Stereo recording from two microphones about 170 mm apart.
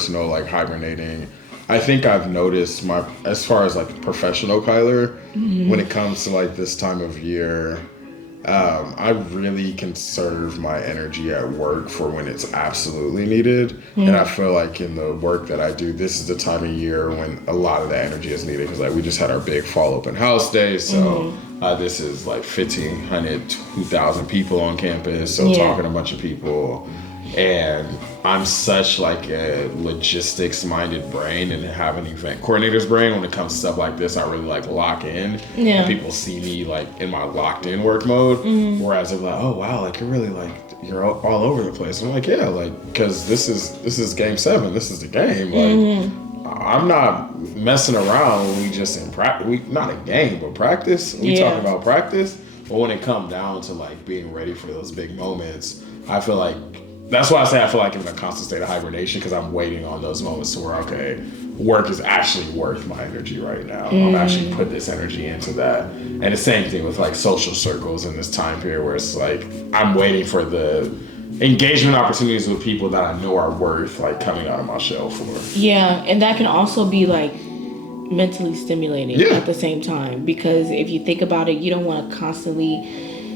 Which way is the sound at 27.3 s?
50° left (ahead or behind).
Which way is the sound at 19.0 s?
50° left (ahead or behind).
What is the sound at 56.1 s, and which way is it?
Speech, 50° left (ahead or behind).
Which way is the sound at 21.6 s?
50° left (ahead or behind).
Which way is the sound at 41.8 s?
50° left (ahead or behind).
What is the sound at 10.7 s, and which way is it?
Speech, 55° left (ahead or behind).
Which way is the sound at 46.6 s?
50° left (ahead or behind).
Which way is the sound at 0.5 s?
55° left (ahead or behind).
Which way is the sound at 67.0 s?
45° left (ahead or behind).